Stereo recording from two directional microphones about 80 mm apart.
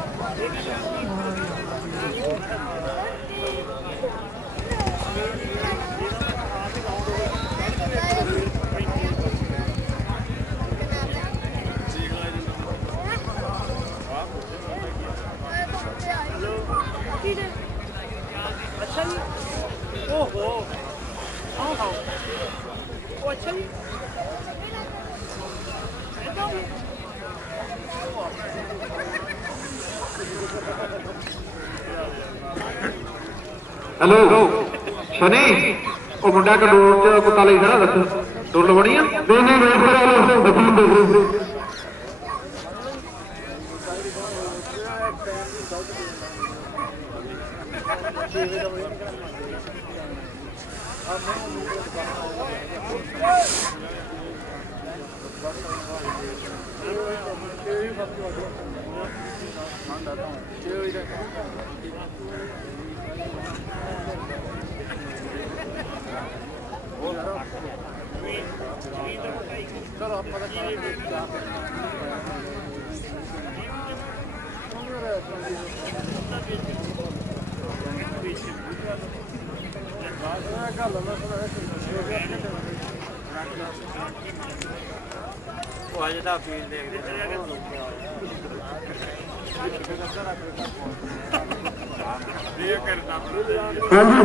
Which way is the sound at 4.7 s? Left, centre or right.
Left.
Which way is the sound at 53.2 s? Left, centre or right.
Right.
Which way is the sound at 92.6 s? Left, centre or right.
Right.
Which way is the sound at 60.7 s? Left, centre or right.
Right.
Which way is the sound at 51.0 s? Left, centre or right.
Right.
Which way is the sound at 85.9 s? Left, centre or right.
Left.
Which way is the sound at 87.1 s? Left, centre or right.
Right.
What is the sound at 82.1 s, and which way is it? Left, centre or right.
Vehicle, right.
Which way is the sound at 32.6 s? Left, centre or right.
Centre.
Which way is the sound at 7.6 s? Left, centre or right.
Right.